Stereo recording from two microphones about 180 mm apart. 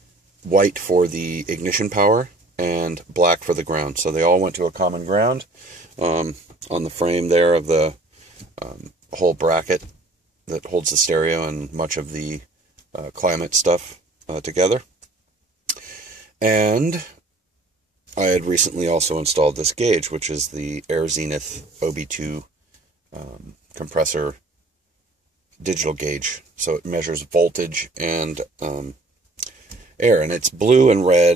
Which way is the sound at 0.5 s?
50° right (ahead or behind).